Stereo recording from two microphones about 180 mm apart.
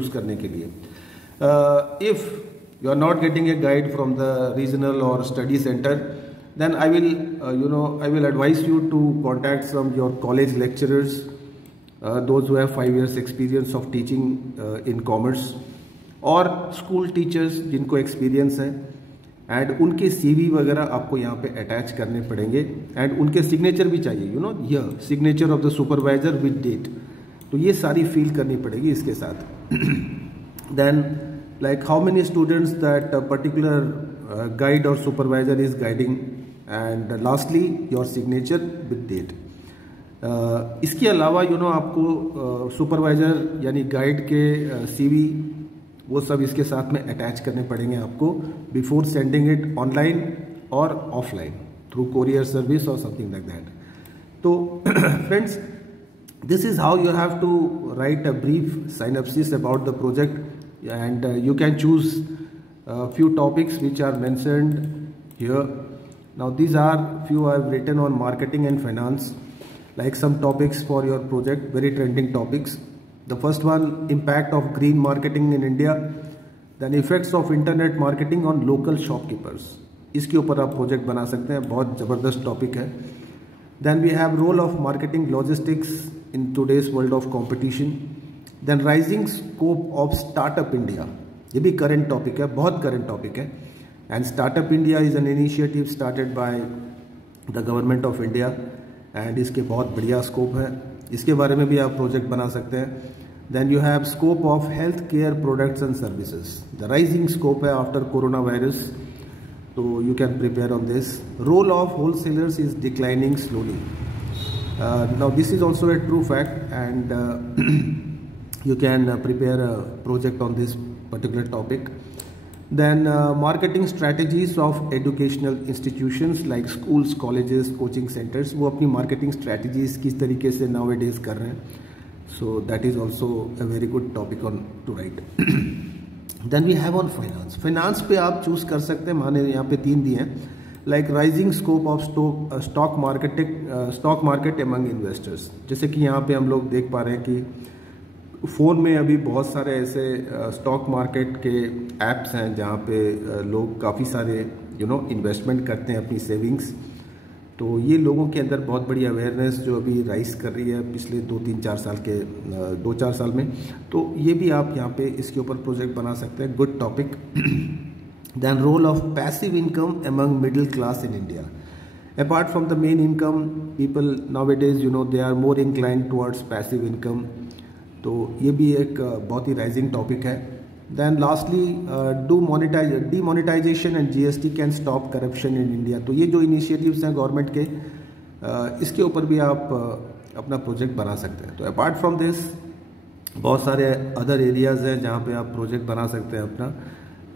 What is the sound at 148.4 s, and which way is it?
A man's voice, 20° right (ahead or behind).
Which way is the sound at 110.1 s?
10° right (ahead or behind).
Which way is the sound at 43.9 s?
10° right (ahead or behind).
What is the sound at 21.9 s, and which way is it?
A man's voice, 10° right (ahead or behind).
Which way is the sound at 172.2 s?
20° right (ahead or behind).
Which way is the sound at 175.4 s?
10° right (ahead or behind).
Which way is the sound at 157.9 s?
15° right (ahead or behind).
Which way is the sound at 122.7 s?
20° right (ahead or behind).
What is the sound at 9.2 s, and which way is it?
A man's voice, 15° right (ahead or behind).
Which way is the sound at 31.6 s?
15° right (ahead or behind).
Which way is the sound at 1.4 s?
Centre (ahead or behind).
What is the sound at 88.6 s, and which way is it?
A man's voice, 20° right (ahead or behind).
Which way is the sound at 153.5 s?
15° right (ahead or behind).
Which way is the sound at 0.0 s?
10° right (ahead or behind).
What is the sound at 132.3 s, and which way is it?
A man's voice, 10° right (ahead or behind).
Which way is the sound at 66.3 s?
10° right (ahead or behind).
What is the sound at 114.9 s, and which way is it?
A man's voice, 15° right (ahead or behind).